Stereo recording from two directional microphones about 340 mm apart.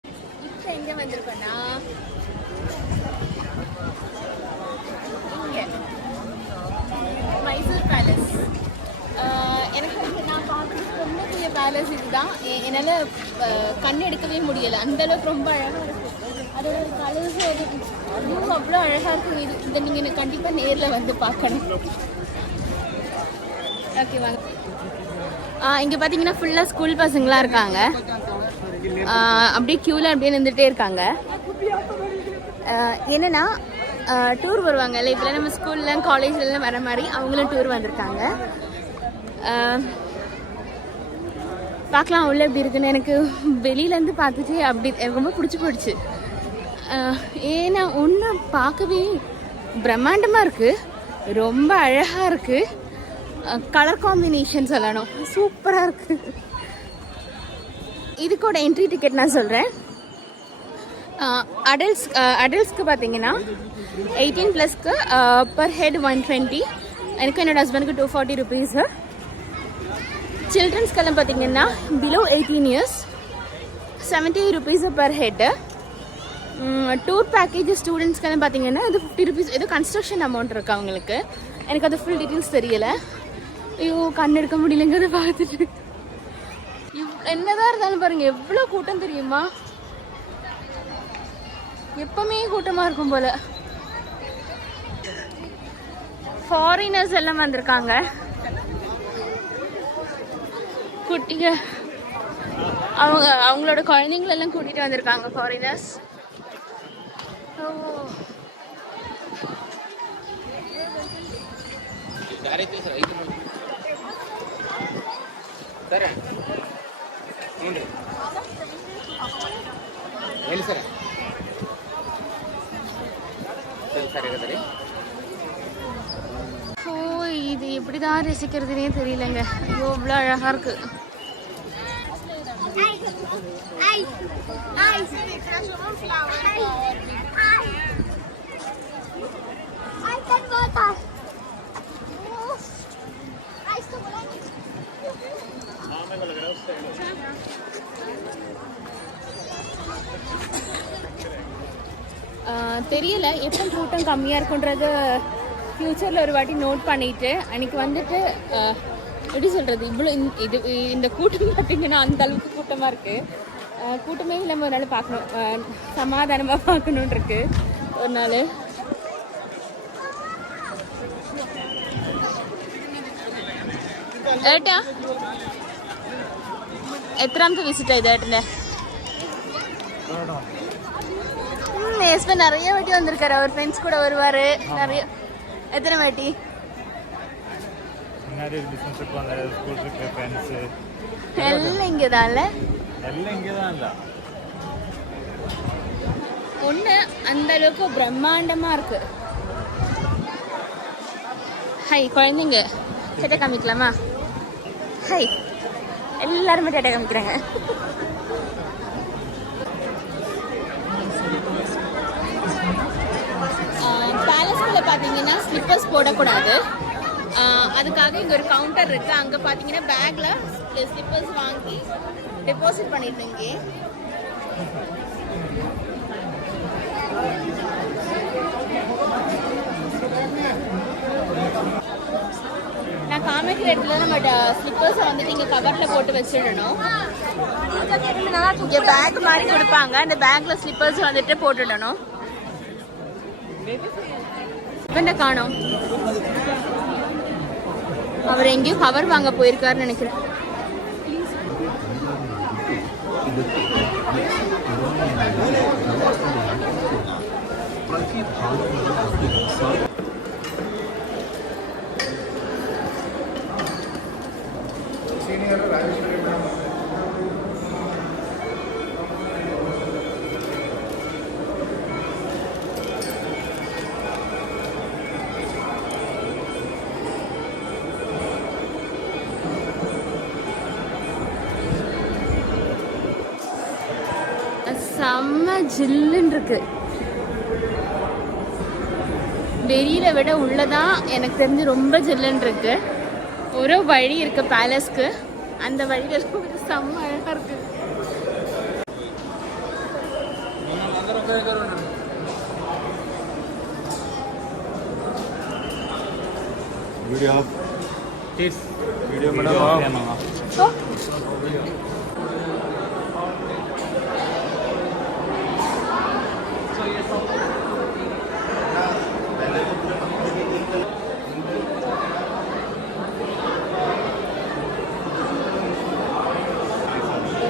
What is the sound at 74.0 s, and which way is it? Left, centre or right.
A woman's voice, centre.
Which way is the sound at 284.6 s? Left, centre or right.
Centre.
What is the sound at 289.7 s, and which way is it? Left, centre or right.
A woman's voice, centre.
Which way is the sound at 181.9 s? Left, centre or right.
Centre.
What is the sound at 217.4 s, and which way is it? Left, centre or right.
Speech, centre.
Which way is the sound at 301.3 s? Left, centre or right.
Centre.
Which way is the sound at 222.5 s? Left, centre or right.
Left.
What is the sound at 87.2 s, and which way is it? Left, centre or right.
A woman's voice, centre.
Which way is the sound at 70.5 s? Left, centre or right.
Centre.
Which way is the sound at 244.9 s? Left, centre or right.
Centre.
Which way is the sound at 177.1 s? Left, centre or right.
Centre.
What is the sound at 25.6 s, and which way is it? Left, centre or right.
A woman's voice, centre.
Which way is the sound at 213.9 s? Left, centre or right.
Centre.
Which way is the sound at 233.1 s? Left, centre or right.
Centre.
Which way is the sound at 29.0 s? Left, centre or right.
Centre.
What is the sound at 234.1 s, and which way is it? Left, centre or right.
Speech, centre.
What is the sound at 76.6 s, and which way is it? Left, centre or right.
A woman's voice, centre.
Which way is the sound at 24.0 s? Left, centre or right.
Left.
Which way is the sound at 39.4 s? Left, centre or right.
Centre.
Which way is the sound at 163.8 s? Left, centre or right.
Centre.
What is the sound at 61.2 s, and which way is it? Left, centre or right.
A woman's voice, centre.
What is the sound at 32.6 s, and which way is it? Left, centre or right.
A woman's voice, centre.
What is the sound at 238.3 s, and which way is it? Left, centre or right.
Speech, centre.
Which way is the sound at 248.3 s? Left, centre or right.
Centre.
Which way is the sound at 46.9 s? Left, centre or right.
Centre.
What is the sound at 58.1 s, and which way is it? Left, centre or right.
A woman's voice, centre.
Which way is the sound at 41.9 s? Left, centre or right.
Centre.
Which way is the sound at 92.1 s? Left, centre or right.
Centre.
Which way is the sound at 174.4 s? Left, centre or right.
Centre.